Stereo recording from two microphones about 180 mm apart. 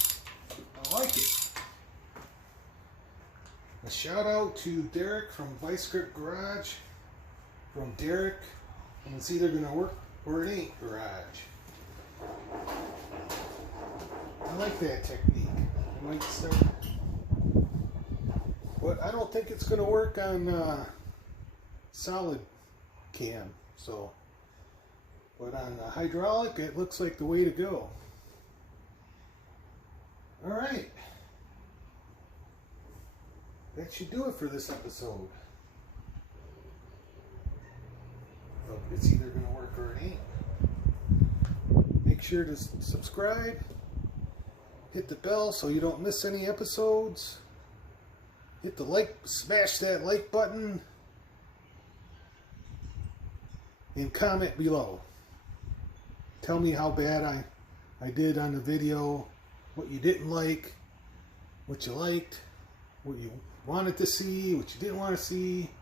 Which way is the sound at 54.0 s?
25° left (ahead or behind).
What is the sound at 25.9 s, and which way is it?
Speech, 20° left (ahead or behind).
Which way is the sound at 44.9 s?
25° left (ahead or behind).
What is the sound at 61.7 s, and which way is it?
Speech, 25° left (ahead or behind).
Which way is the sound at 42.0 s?
20° left (ahead or behind).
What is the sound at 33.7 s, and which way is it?
Speech, 15° left (ahead or behind).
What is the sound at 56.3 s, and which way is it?
Speech, 25° left (ahead or behind).